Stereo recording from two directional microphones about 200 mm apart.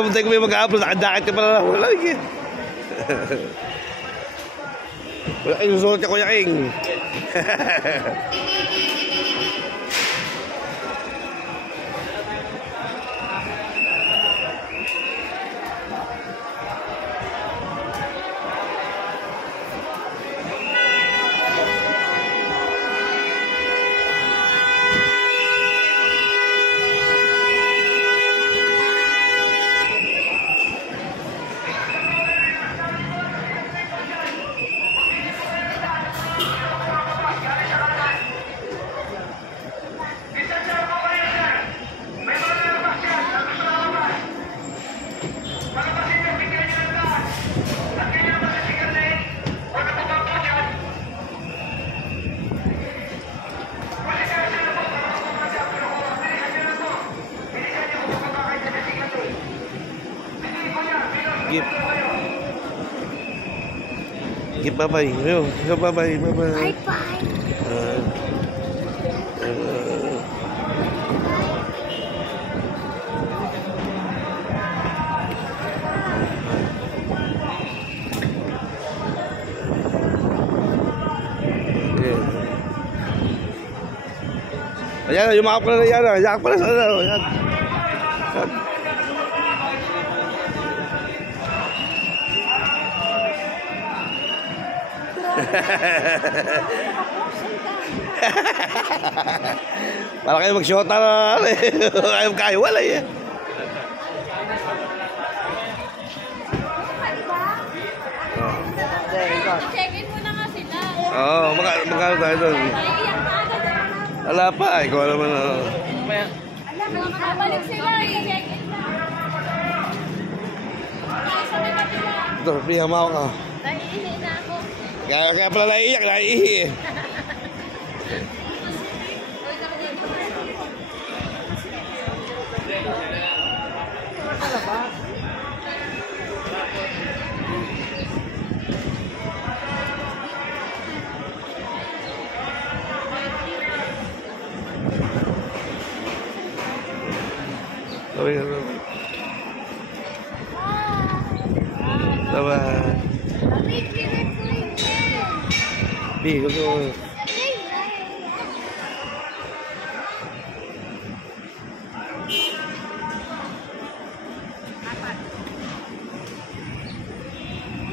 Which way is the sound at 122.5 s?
20° left (ahead or behind).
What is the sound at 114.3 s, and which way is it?
Speech, centre (ahead or behind).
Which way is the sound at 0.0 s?
Centre (ahead or behind).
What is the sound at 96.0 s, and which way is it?
Speech, 10° right (ahead or behind).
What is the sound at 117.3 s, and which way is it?
Speech, 10° left (ahead or behind).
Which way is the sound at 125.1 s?
25° left (ahead or behind).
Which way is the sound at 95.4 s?
10° right (ahead or behind).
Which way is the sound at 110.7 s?
Centre (ahead or behind).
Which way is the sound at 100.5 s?
15° left (ahead or behind).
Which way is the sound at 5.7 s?
15° left (ahead or behind).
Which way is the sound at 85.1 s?
Centre (ahead or behind).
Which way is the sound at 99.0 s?
30° left (ahead or behind).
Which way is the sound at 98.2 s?
Centre (ahead or behind).